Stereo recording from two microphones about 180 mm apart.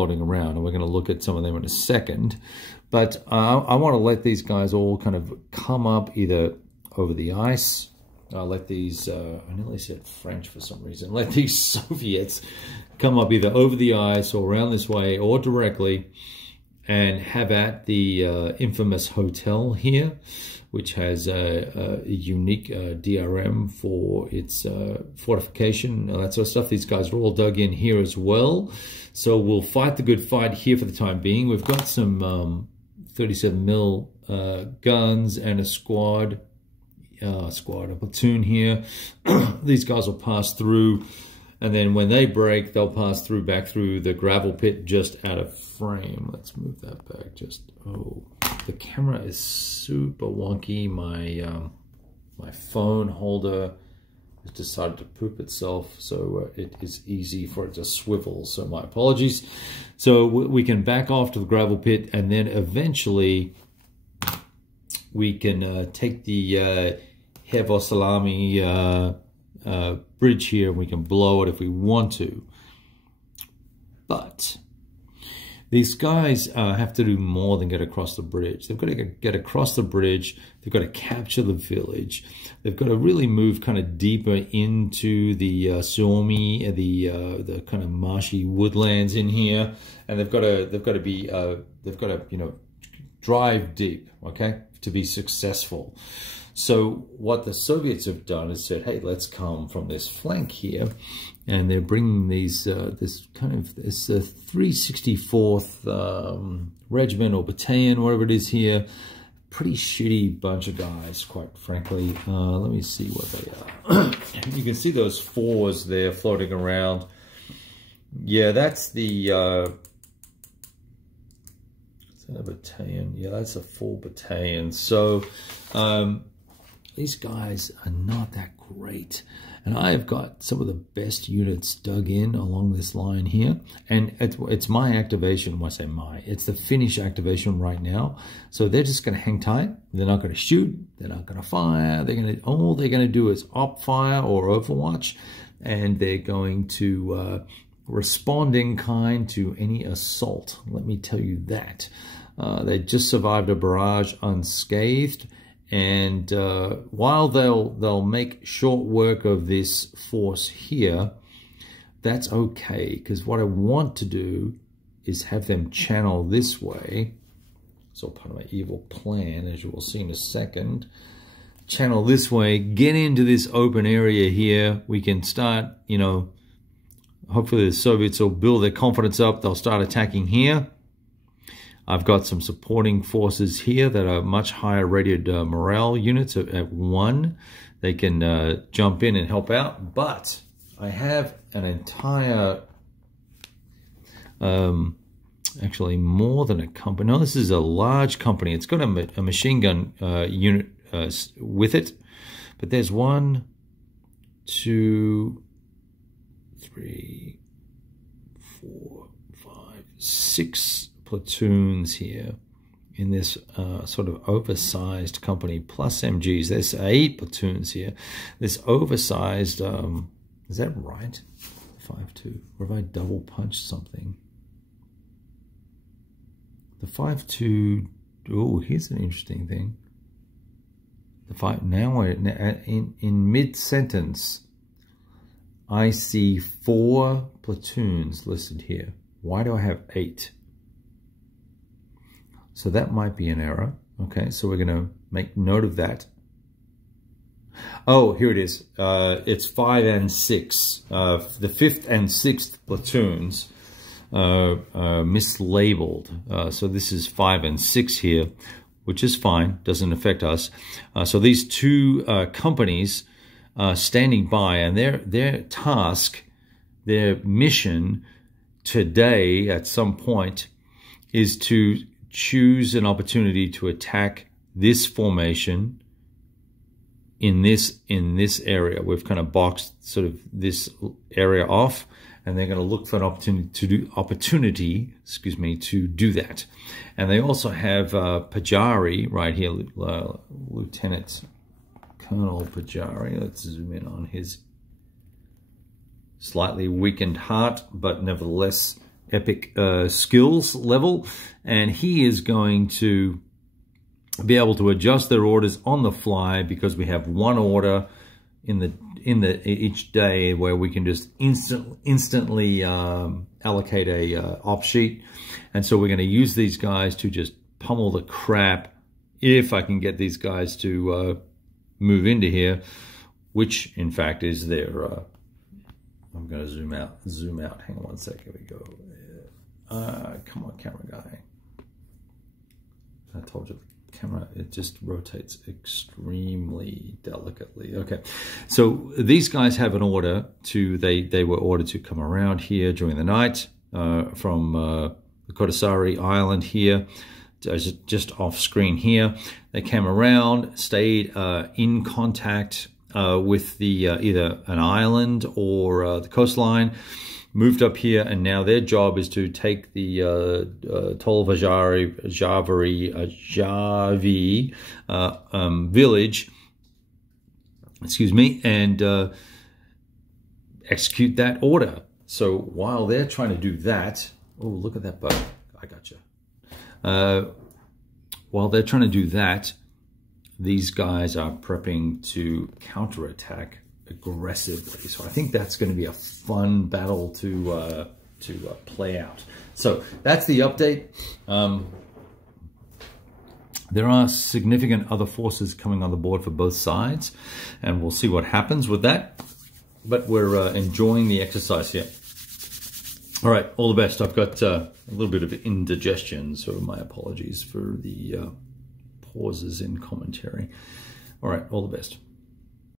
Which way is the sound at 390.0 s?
15° left (ahead or behind).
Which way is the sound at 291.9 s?
20° left (ahead or behind).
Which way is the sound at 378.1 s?
5° left (ahead or behind).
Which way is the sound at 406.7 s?
15° left (ahead or behind).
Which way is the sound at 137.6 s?
25° left (ahead or behind).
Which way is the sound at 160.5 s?
25° left (ahead or behind).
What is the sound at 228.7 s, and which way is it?
Speech, 20° left (ahead or behind).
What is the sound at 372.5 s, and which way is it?
Speech, 15° left (ahead or behind).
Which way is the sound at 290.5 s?
20° left (ahead or behind).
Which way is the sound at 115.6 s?
25° left (ahead or behind).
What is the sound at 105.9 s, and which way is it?
Speech, 10° left (ahead or behind).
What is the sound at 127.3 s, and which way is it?
Speech, 20° left (ahead or behind).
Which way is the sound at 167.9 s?
35° left (ahead or behind).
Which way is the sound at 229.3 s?
20° left (ahead or behind).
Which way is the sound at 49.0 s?
15° left (ahead or behind).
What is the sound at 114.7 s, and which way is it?
Speech, 35° left (ahead or behind).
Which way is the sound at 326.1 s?
15° left (ahead or behind).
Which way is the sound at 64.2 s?
10° left (ahead or behind).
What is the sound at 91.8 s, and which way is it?
Speech, 35° left (ahead or behind).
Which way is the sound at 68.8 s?
40° left (ahead or behind).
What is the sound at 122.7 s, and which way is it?
Speech, 15° left (ahead or behind).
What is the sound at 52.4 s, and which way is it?
Speech, 20° left (ahead or behind).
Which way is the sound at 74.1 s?
35° left (ahead or behind).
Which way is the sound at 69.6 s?
40° left (ahead or behind).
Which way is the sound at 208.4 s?
10° right (ahead or behind).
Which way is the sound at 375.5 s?
15° left (ahead or behind).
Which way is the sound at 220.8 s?
30° left (ahead or behind).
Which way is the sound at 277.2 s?
Centre (ahead or behind).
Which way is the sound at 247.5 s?
20° left (ahead or behind).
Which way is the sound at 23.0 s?
45° left (ahead or behind).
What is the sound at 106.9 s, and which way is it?
Speech, 35° left (ahead or behind).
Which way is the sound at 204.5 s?
5° right (ahead or behind).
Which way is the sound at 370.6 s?
5° left (ahead or behind).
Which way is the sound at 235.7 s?
20° left (ahead or behind).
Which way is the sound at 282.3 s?
20° left (ahead or behind).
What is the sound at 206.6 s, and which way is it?
Speech, 5° right (ahead or behind).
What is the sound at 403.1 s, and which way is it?
Speech, 15° left (ahead or behind).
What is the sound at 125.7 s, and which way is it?
Speech, 35° left (ahead or behind).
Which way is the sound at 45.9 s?
25° left (ahead or behind).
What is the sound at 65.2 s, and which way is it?
Speech, 45° left (ahead or behind).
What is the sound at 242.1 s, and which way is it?
Speech, 20° left (ahead or behind).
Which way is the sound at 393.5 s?
10° left (ahead or behind).